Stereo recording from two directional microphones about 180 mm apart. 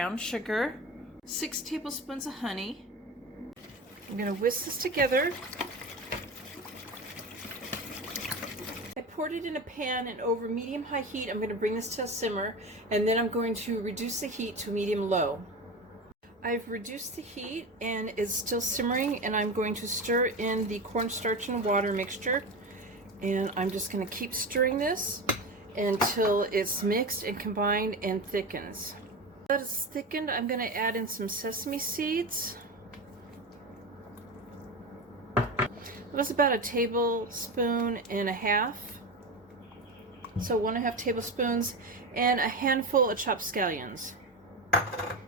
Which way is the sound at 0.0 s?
5° left (ahead or behind).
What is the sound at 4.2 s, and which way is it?
A woman's voice, 50° right (ahead or behind).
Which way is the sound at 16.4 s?
50° right (ahead or behind).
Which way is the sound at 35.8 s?
50° right (ahead or behind).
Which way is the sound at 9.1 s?
45° right (ahead or behind).